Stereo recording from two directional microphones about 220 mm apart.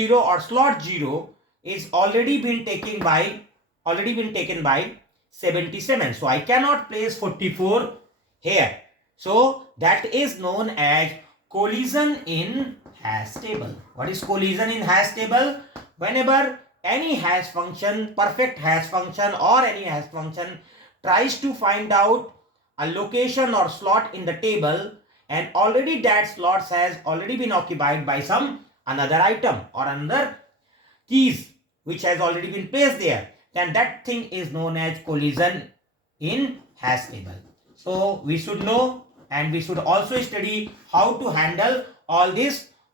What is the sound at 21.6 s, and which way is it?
Speech, 15° right (ahead or behind).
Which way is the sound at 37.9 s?
15° right (ahead or behind).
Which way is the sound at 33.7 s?
15° right (ahead or behind).